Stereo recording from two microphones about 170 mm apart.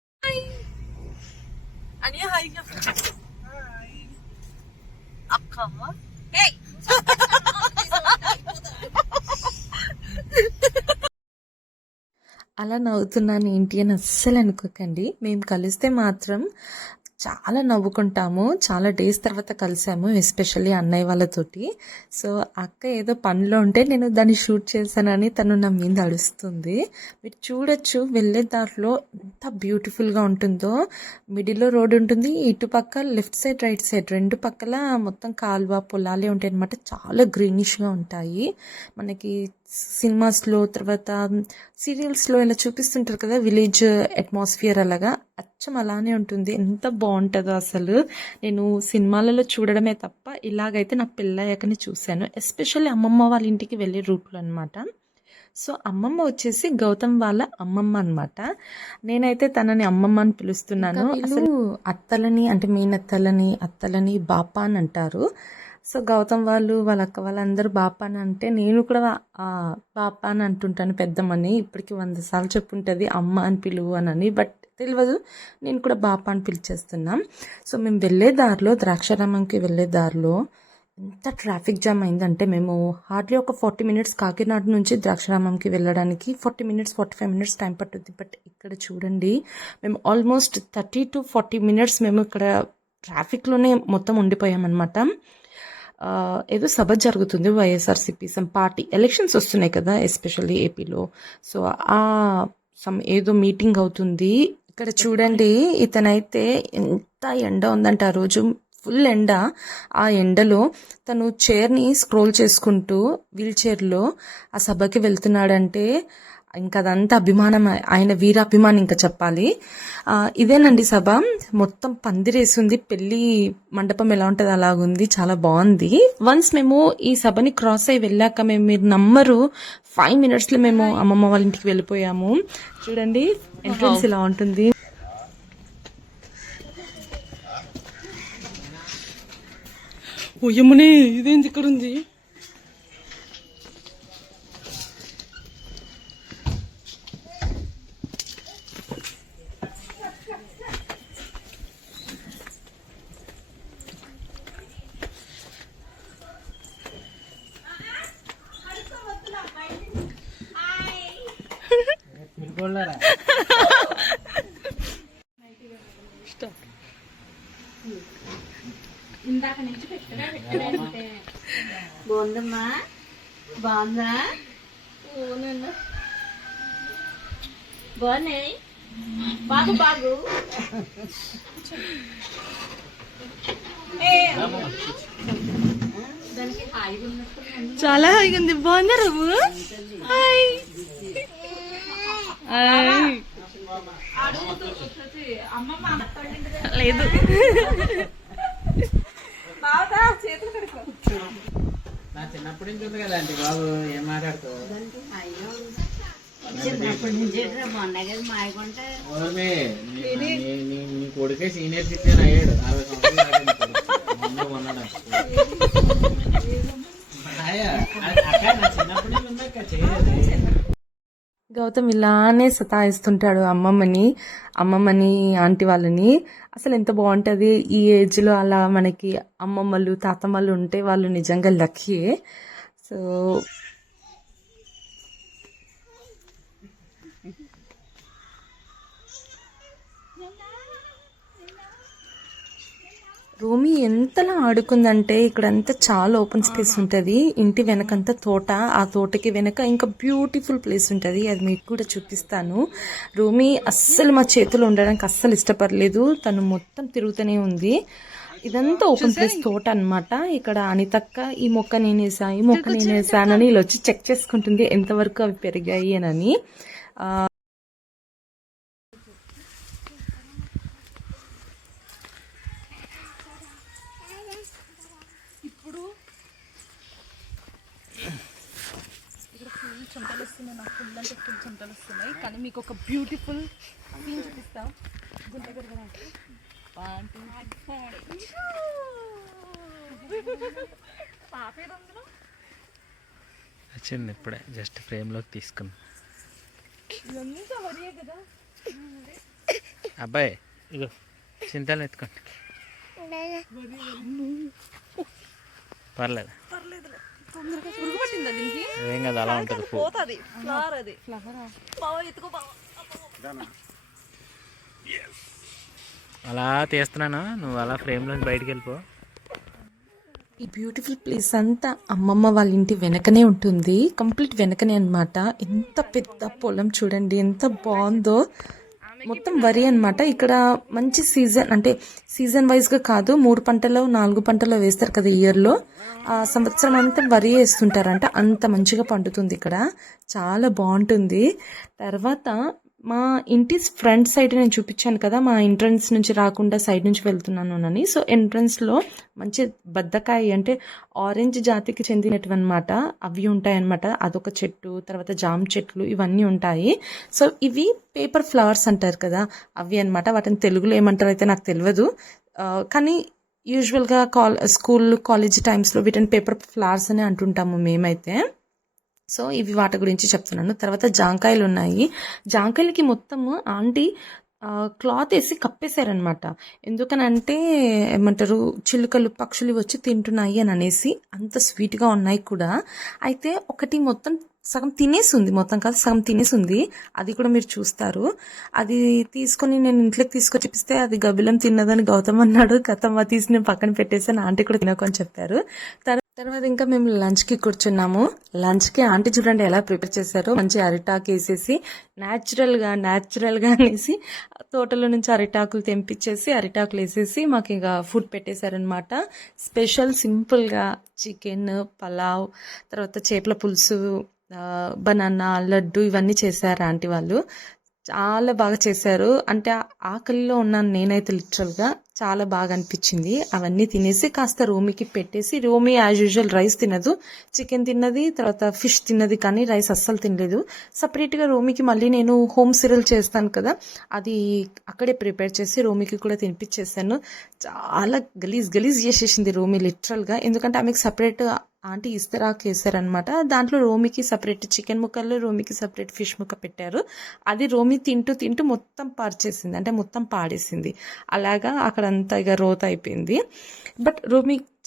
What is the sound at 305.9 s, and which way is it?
Speech, 15° right (ahead or behind).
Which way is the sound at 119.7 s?
10° right (ahead or behind).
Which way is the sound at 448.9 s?
10° right (ahead or behind).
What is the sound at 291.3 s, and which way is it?
Speech, 5° right (ahead or behind).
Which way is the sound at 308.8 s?
25° right (ahead or behind).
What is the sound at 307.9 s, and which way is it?
Speech, 50° right (ahead or behind).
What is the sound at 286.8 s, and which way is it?
Speech, 15° right (ahead or behind).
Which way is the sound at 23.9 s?
15° right (ahead or behind).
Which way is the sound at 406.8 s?
10° right (ahead or behind).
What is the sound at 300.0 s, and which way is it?
Speech, 25° right (ahead or behind).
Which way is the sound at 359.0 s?
10° right (ahead or behind).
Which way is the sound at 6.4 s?
10° left (ahead or behind).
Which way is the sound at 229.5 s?
5° left (ahead or behind).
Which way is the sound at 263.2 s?
5° right (ahead or behind).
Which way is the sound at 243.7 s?
20° right (ahead or behind).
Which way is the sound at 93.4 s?
5° right (ahead or behind).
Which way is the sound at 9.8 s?
20° right (ahead or behind).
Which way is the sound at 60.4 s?
5° right (ahead or behind).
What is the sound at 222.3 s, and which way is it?
Speech, 20° right (ahead or behind).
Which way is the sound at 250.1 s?
15° right (ahead or behind).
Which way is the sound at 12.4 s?
25° right (ahead or behind).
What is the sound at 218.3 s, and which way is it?
Chuckle, 15° right (ahead or behind).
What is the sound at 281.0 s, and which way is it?
Speech, 35° right (ahead or behind).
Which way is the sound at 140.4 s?
5° right (ahead or behind).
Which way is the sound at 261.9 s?
Centre (ahead or behind).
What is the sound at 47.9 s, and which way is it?
Speech, 5° right (ahead or behind).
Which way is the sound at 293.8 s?
20° right (ahead or behind).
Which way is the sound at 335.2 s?
15° right (ahead or behind).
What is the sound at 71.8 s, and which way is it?
A woman's voice, 20° right (ahead or behind).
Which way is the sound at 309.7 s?
15° right (ahead or behind).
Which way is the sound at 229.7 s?
10° right (ahead or behind).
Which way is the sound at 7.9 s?
25° right (ahead or behind).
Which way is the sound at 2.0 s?
10° right (ahead or behind).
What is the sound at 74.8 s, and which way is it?
A woman's voice, 25° right (ahead or behind).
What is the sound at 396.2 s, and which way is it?
A woman's voice, 30° right (ahead or behind).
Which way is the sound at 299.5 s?
45° right (ahead or behind).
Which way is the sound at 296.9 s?
45° right (ahead or behind).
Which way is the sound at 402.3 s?
Centre (ahead or behind).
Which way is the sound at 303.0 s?
35° right (ahead or behind).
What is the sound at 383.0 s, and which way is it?
A woman's voice, centre (ahead or behind).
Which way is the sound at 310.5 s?
35° right (ahead or behind).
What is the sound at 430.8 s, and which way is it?
Speech, 10° right (ahead or behind).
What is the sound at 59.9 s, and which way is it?
Speech, 10° left (ahead or behind).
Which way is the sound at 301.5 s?
20° right (ahead or behind).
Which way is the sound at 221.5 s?
30° right (ahead or behind).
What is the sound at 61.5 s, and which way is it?
Speech, 15° right (ahead or behind).